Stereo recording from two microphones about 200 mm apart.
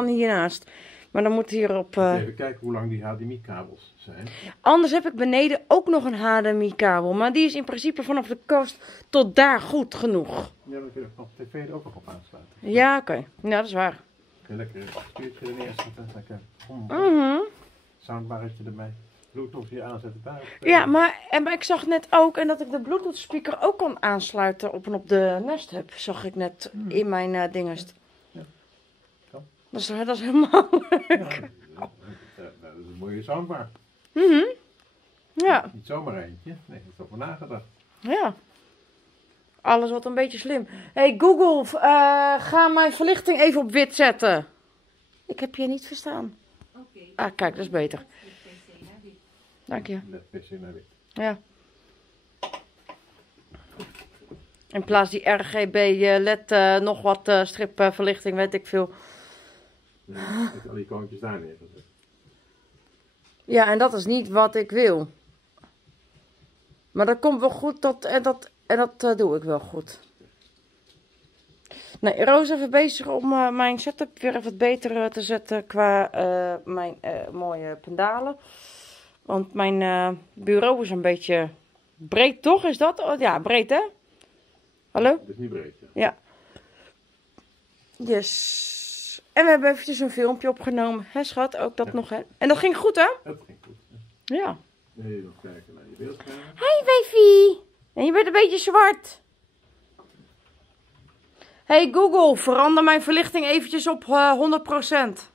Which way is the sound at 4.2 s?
5° right (ahead or behind).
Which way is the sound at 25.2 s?
5° right (ahead or behind).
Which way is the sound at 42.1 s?
15° right (ahead or behind).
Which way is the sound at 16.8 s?
5° right (ahead or behind).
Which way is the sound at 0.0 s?
15° right (ahead or behind).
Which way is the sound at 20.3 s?
5° right (ahead or behind).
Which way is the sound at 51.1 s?
5° right (ahead or behind).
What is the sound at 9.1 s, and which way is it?
Speech, 5° right (ahead or behind).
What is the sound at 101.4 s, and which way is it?
Speech, 5° right (ahead or behind).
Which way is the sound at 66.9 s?
20° right (ahead or behind).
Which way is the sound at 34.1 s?
Centre (ahead or behind).